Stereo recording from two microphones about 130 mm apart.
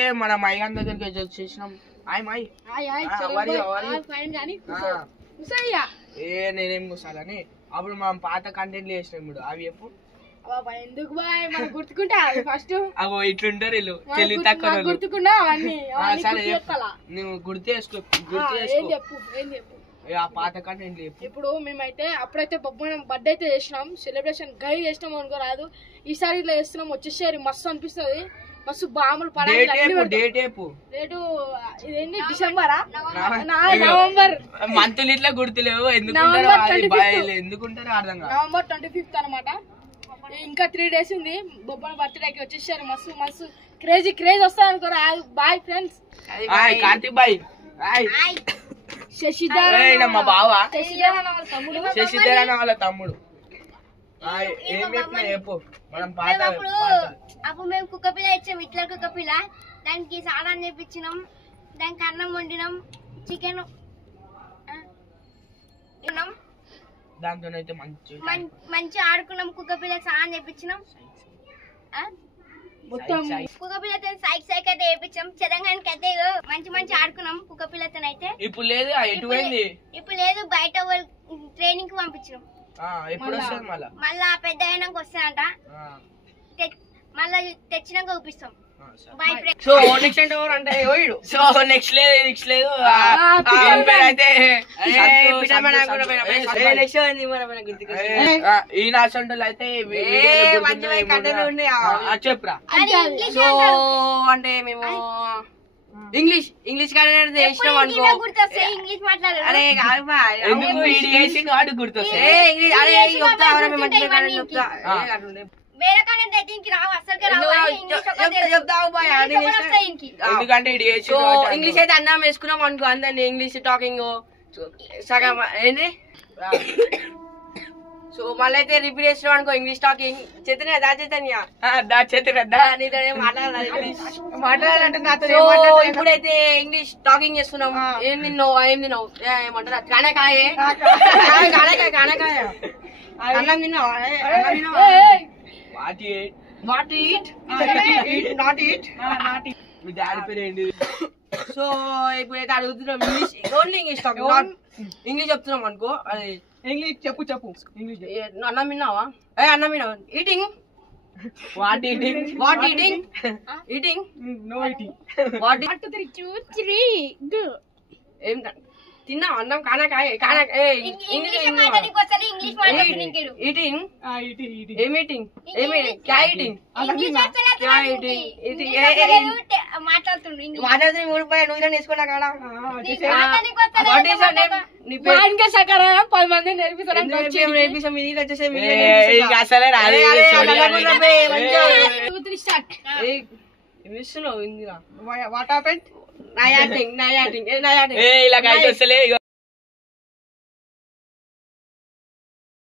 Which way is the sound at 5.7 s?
10° right (ahead or behind).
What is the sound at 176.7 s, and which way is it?
A man's voice, centre (ahead or behind).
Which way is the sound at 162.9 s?
Centre (ahead or behind).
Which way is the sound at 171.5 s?
45° right (ahead or behind).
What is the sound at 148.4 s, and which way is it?
Speech, 20° right (ahead or behind).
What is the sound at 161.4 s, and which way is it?
A man's voice, centre (ahead or behind).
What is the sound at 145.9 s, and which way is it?
A man's voice, 5° right (ahead or behind).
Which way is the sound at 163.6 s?
20° right (ahead or behind).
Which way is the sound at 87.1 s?
25° right (ahead or behind).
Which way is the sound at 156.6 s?
Centre (ahead or behind).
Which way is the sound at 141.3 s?
30° right (ahead or behind).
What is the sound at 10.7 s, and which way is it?
Speech, 30° right (ahead or behind).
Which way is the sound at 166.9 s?
90° right.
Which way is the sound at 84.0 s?
25° right (ahead or behind).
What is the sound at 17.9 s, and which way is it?
A woman's voice, 25° right (ahead or behind).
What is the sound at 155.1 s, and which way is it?
A man's voice, 25° right (ahead or behind).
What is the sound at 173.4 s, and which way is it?
A woman's voice, 20° right (ahead or behind).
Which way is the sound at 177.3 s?
35° right (ahead or behind).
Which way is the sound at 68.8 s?
25° right (ahead or behind).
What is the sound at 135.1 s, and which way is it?
A man's voice, 20° right (ahead or behind).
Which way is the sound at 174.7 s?
20° right (ahead or behind).